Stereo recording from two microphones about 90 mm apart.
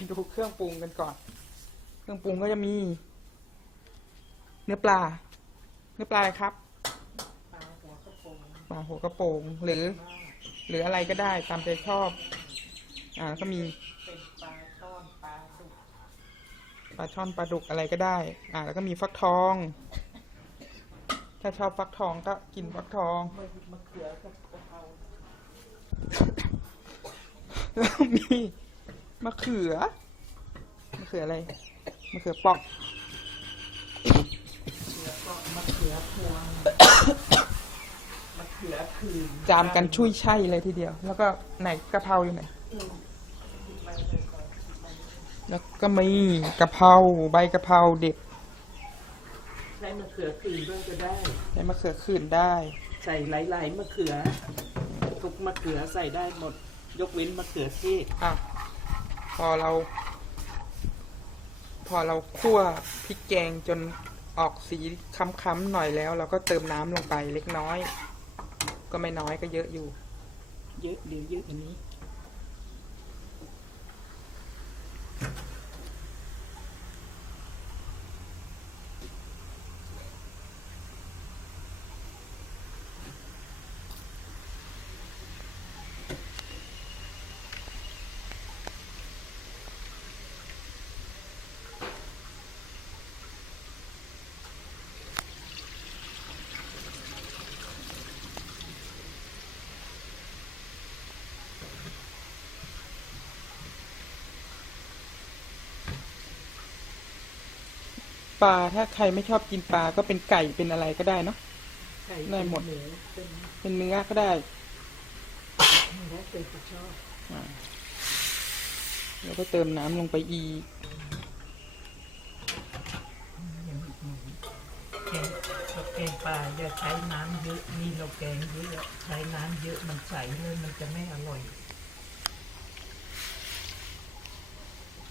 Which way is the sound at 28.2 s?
5° left (ahead or behind).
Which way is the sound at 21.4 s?
15° left (ahead or behind).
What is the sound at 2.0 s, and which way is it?
A woman's voice, 55° left (ahead or behind).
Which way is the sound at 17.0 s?
10° left (ahead or behind).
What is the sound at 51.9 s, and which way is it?
Speech, 45° left (ahead or behind).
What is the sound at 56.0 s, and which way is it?
Speech, 55° right (ahead or behind).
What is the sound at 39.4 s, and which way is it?
A man's voice, 60° left (ahead or behind).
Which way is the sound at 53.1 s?
45° right (ahead or behind).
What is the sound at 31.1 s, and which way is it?
Speech, 20° left (ahead or behind).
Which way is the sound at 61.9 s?
10° left (ahead or behind).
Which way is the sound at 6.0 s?
25° left (ahead or behind).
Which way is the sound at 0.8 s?
25° left (ahead or behind).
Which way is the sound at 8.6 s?
40° left (ahead or behind).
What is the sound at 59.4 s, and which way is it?
Speech, 10° left (ahead or behind).